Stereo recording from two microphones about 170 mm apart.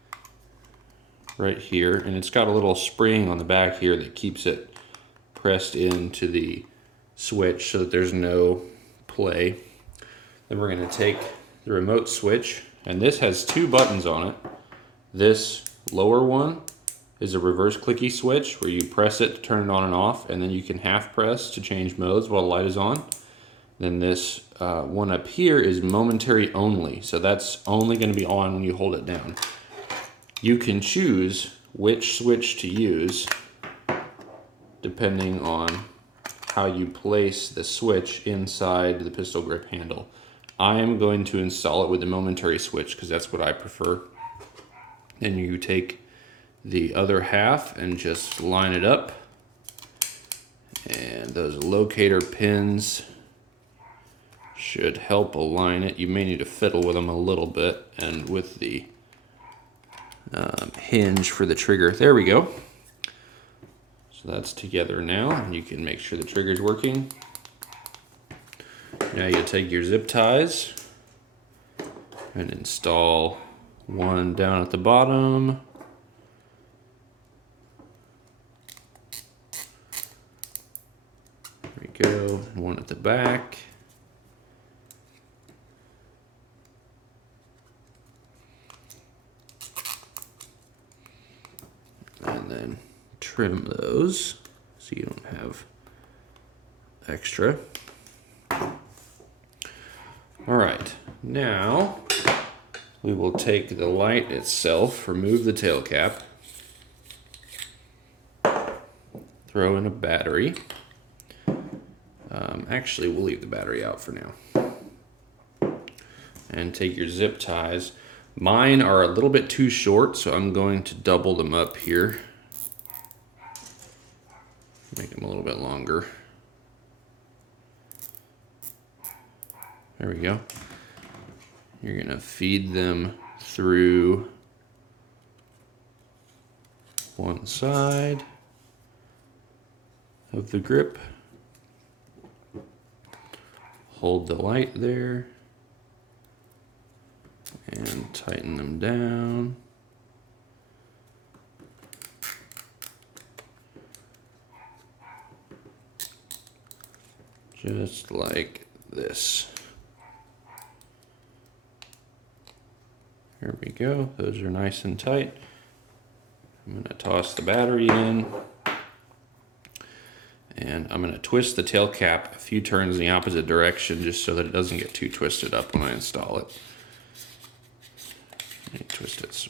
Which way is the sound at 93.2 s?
90° right.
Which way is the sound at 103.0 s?
45° right (ahead or behind).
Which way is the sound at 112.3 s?
65° right (ahead or behind).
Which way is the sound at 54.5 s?
45° right (ahead or behind).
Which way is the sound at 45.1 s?
50° right (ahead or behind).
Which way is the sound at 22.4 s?
35° right (ahead or behind).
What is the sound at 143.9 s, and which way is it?
Speech, 80° right.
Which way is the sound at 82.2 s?
65° right (ahead or behind).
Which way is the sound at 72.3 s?
60° right (ahead or behind).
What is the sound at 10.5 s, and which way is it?
Speech, 75° right (ahead or behind).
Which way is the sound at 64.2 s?
40° right (ahead or behind).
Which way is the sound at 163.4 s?
65° right (ahead or behind).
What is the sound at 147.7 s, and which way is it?
Speech, 75° right (ahead or behind).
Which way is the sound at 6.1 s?
50° right (ahead or behind).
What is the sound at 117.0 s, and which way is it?
Speech, 40° right (ahead or behind).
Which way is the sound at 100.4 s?
50° right (ahead or behind).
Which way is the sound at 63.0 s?
60° right (ahead or behind).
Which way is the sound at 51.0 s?
50° right (ahead or behind).